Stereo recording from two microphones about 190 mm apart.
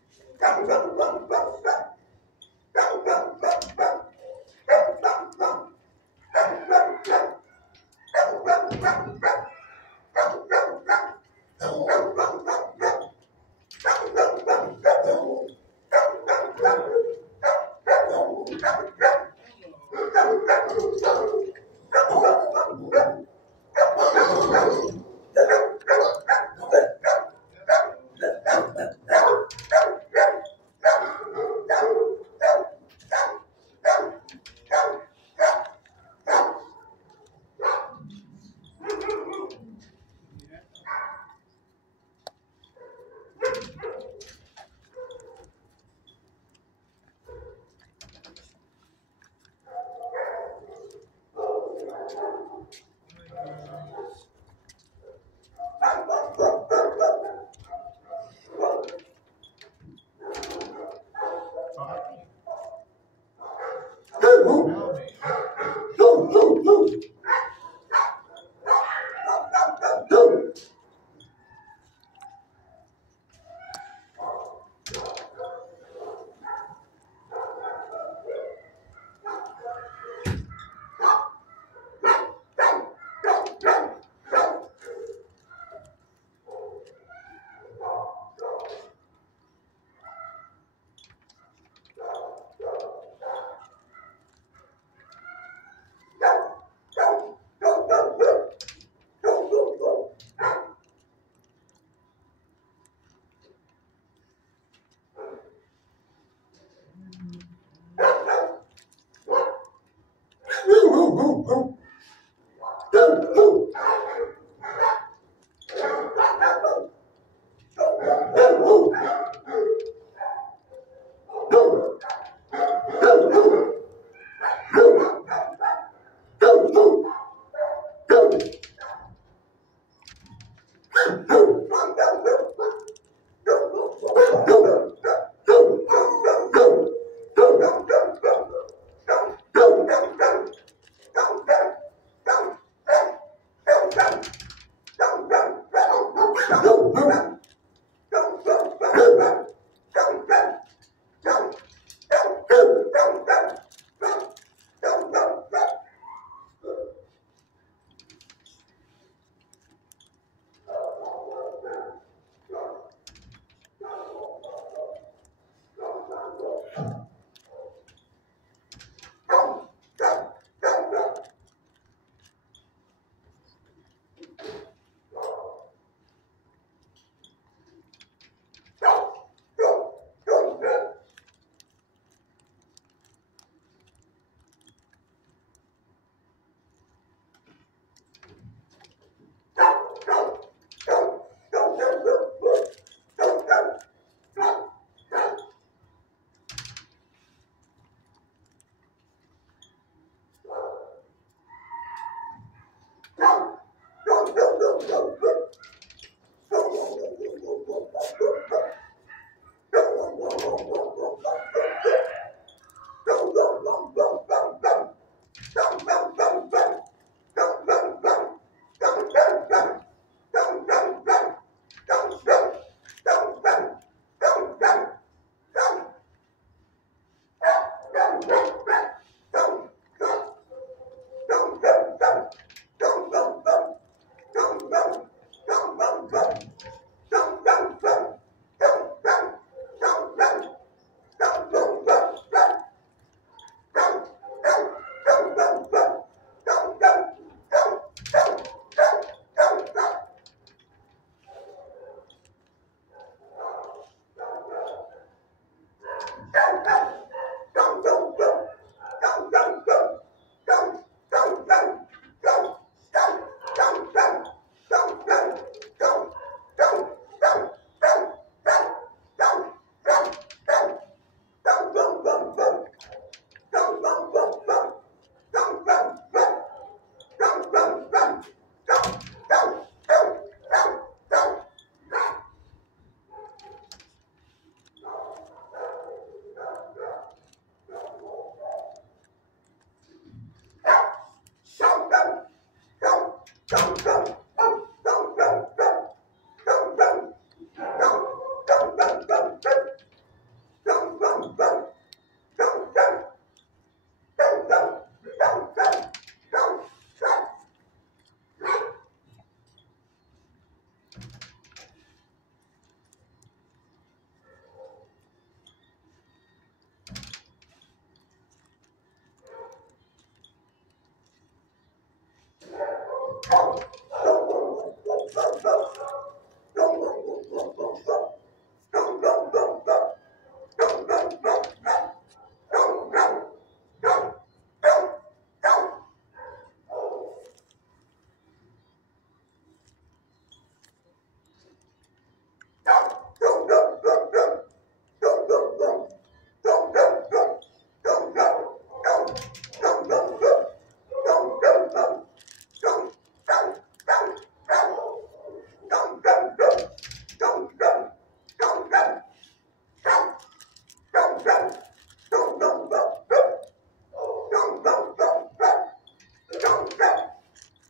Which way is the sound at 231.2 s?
65° left (ahead or behind).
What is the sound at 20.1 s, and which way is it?
Dog, 70° left (ahead or behind).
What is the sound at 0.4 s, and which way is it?
Dog, 65° left (ahead or behind).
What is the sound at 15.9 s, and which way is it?
Dog, 65° left (ahead or behind).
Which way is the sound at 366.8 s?
60° left (ahead or behind).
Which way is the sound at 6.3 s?
65° left (ahead or behind).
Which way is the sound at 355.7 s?
60° left (ahead or behind).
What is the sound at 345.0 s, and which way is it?
Dog, 60° left (ahead or behind).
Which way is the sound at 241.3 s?
65° left (ahead or behind).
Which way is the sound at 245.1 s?
65° left (ahead or behind).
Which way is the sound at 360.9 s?
60° left (ahead or behind).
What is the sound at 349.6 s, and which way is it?
Dog, 60° left (ahead or behind).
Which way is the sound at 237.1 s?
65° left (ahead or behind).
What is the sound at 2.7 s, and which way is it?
Dog, 70° left (ahead or behind).